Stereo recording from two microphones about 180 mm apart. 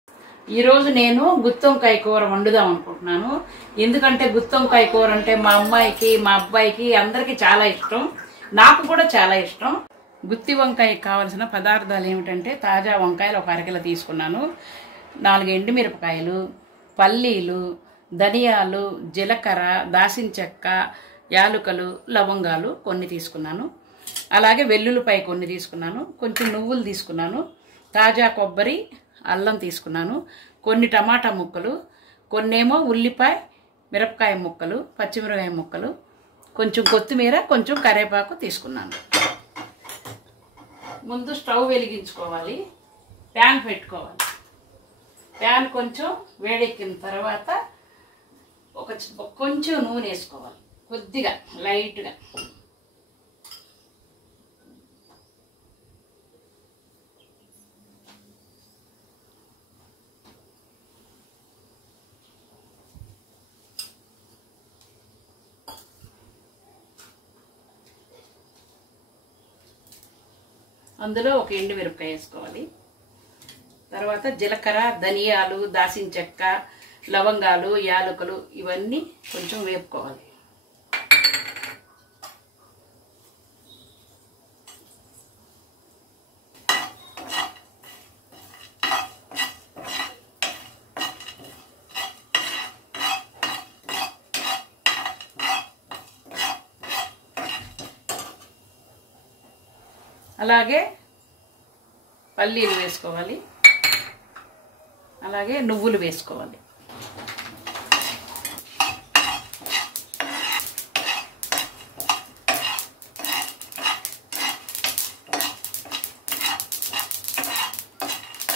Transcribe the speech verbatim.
ఈ రోజు నేను గుత్తొంకాయ కూర వండుదాం అనుకుంటున్నాను. ఎందుకంటే గుత్తొంకాయ కూర అంటే మా అమ్మాయికి మా అబ్బాయికి అందరికీ చాలా ఇష్టం, నాకు కూడా చాలా ఇష్టం. గుత్తి వంకాయకి కావాల్సిన పదార్థాలు ఏమిటంటే తాజా వంకాయలు ఒక అరకిలో తీసుకున్నాను, నాలుగు ఎండుమిరపకాయలు, పల్లీలు, ధనియాలు, జీలకర్ర, దాల్చిన చెక్క, యాలుకలు, లవంగాలు కొన్ని తీసుకున్నాను. అలాగే వెల్లుల్లిపాయ కొన్ని తీసుకున్నాను, కొంచెం నువ్వులు తీసుకున్నాను, తాజా కొబ్బరి, అల్లం తీసుకున్నాను, కొన్ని టమాటా ముక్కలు, కొన్నేమో ఉల్లిపాయ మిరపకాయ ముక్కలు, పచ్చిమిరపకాయ ముక్కలు, కొంచెం కొత్తిమీర, కొంచెం కరివేపాకు తీసుకున్నాను. ముందు స్టవ్ వెలిగించుకోవాలి, ప్యాన్ పెట్టుకోవాలి. ప్యాన్ కొంచెం వేడెక్కిన తర్వాత ఒక కొంచెం నూనె వేసుకోవాలి, కొద్దిగా లైట్గా. అందులో ఒక ఎండు మిరపకాయ వేసుకోవాలి. తర్వాత జీలకర్ర, ధనియాలు, దాల్చిన చెక్క, లవంగాలు, యాలకులు ఇవన్నీ కొంచెం వేపుకోవాలి. అలాగే పల్లీలు వేసుకోవాలి, అలాగే నువ్వులు వేసుకోవాలి.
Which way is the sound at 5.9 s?
5° right (ahead or behind).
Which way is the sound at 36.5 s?
55° right (ahead or behind).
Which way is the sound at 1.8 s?
20° right (ahead or behind).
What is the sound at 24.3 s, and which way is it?
Speech, 60° right (ahead or behind).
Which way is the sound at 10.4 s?
75° right (ahead or behind).